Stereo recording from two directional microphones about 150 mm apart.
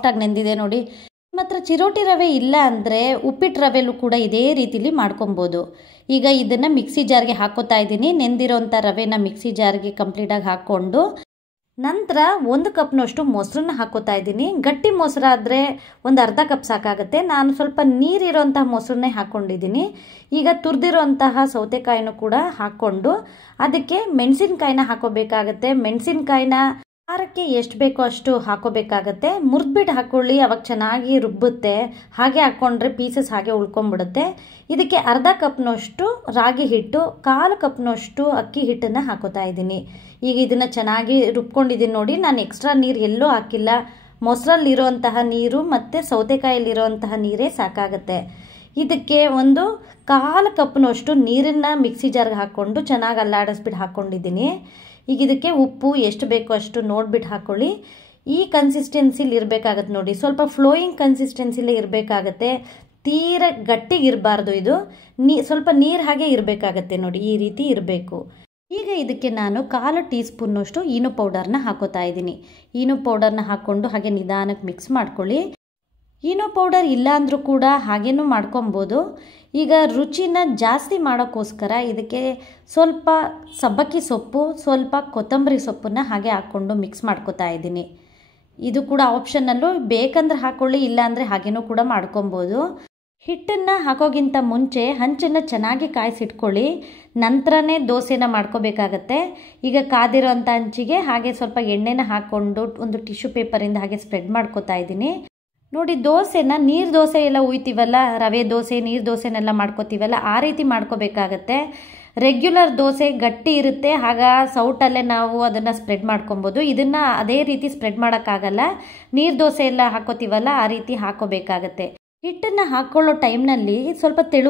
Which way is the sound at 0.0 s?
30° left (ahead or behind).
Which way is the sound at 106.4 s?
15° left (ahead or behind).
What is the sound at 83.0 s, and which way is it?
A woman's voice, 25° left (ahead or behind).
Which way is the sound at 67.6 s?
30° left (ahead or behind).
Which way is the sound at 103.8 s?
20° left (ahead or behind).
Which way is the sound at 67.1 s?
15° right (ahead or behind).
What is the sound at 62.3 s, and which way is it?
A woman's voice, 25° left (ahead or behind).